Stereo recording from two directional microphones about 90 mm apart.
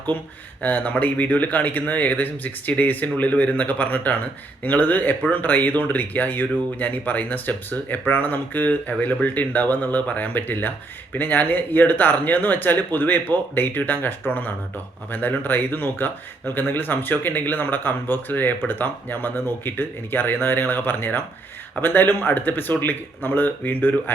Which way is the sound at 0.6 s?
20° left (ahead or behind).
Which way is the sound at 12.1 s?
20° left (ahead or behind).